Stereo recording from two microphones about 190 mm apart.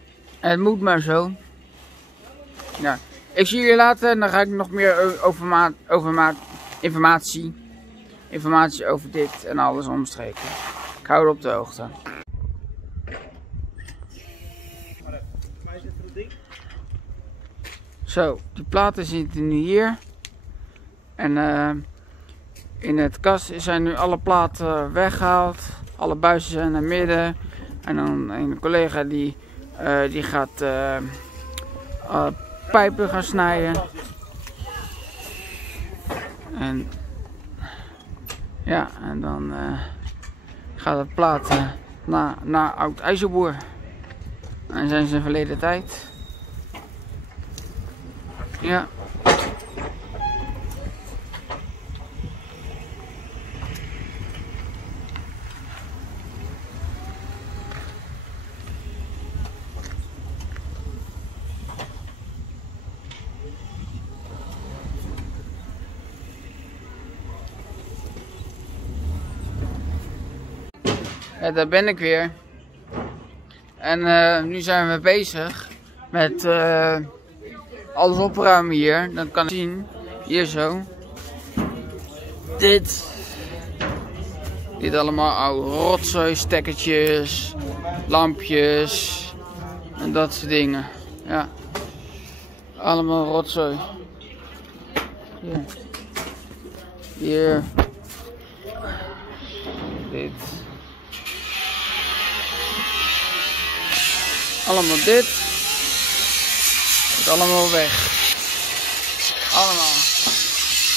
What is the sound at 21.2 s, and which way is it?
Speech, 5° right (ahead or behind).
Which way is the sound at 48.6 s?
5° right (ahead or behind).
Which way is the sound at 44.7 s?
5° right (ahead or behind).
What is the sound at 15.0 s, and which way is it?
Vehicle, 60° left (ahead or behind).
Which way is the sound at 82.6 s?
10° left (ahead or behind).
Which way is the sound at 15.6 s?
60° left (ahead or behind).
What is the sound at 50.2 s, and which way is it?
Train, 30° left (ahead or behind).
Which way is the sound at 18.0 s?
5° right (ahead or behind).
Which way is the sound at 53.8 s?
50° right (ahead or behind).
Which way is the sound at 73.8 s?
5° left (ahead or behind).